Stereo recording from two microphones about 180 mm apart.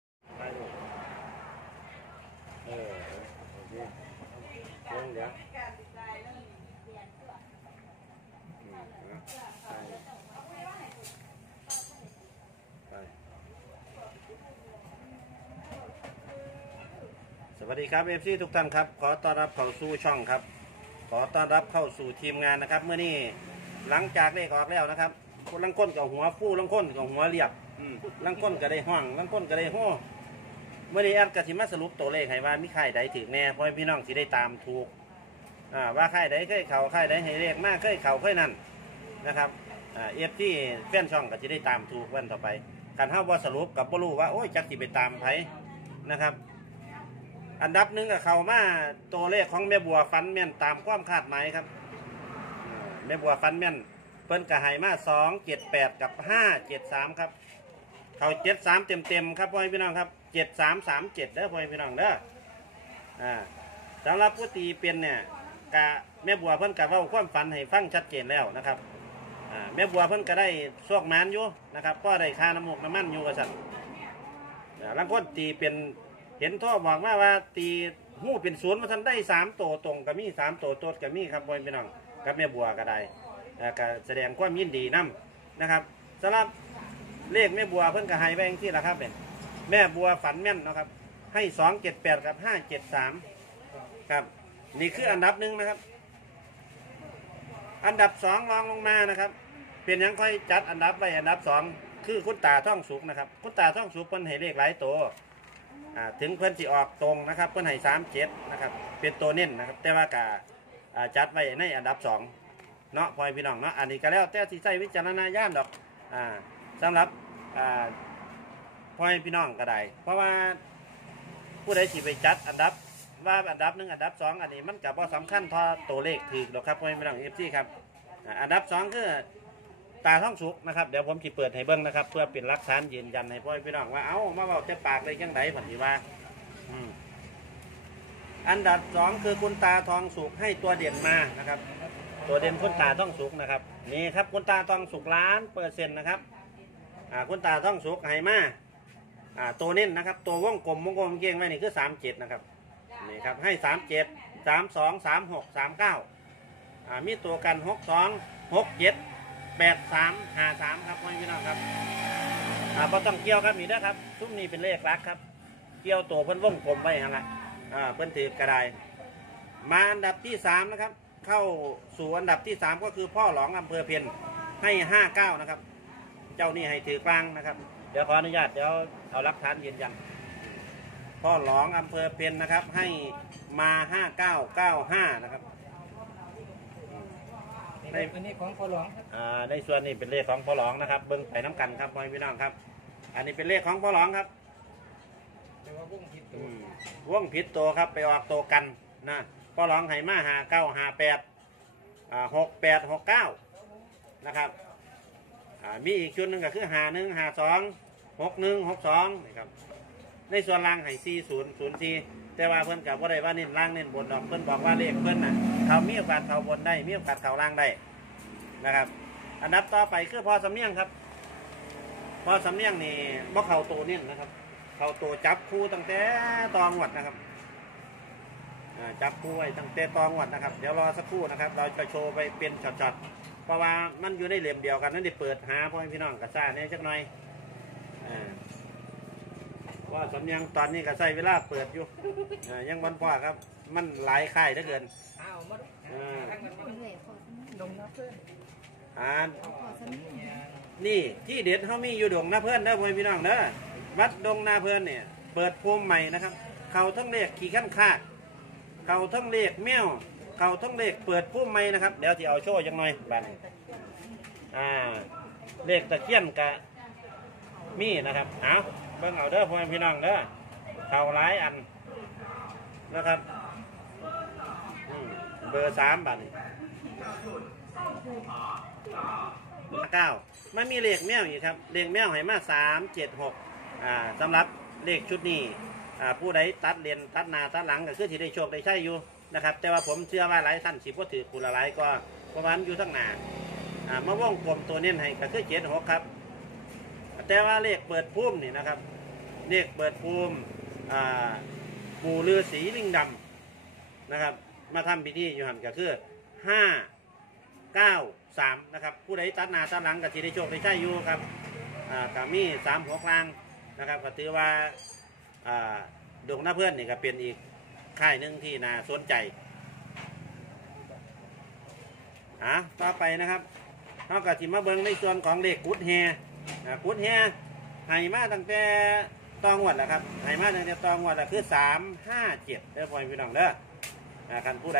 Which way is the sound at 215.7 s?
50° right (ahead or behind).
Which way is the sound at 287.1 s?
55° right (ahead or behind).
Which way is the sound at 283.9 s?
50° right (ahead or behind).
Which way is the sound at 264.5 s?
45° right (ahead or behind).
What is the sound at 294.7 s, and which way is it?
A man's voice, 50° right (ahead or behind).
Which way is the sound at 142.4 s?
45° right (ahead or behind).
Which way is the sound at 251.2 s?
55° right (ahead or behind).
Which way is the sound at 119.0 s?
55° right (ahead or behind).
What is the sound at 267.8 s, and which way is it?
Speech, 40° right (ahead or behind).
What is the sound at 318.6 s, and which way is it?
Speech, 60° right (ahead or behind).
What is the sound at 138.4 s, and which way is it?
A man's voice, 55° right (ahead or behind).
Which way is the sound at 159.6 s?
50° right (ahead or behind).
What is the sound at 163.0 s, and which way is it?
Speech, 45° right (ahead or behind).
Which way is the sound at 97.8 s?
55° right (ahead or behind).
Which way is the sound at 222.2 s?
50° right (ahead or behind).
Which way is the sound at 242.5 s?
55° right (ahead or behind).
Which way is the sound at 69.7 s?
50° right (ahead or behind).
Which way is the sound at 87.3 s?
45° right (ahead or behind).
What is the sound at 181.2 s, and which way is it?
A man's voice, 55° right (ahead or behind).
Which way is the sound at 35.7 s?
50° right (ahead or behind).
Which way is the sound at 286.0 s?
50° right (ahead or behind).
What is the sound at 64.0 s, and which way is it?
A man's voice, 50° right (ahead or behind).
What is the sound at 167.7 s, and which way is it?
A man's voice, 50° right (ahead or behind).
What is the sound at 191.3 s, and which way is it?
Speech, 50° right (ahead or behind).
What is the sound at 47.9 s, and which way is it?
A man's voice, 50° right (ahead or behind).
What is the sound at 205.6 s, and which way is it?
Speech, 55° right (ahead or behind).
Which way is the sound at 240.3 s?
55° right (ahead or behind).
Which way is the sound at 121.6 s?
50° right (ahead or behind).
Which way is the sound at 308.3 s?
55° right (ahead or behind).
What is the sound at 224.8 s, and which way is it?
Speech, 55° right (ahead or behind).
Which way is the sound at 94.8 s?
55° right (ahead or behind).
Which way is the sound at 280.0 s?
55° right (ahead or behind).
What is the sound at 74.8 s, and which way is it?
Speech, 50° right (ahead or behind).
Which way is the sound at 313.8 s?
55° right (ahead or behind).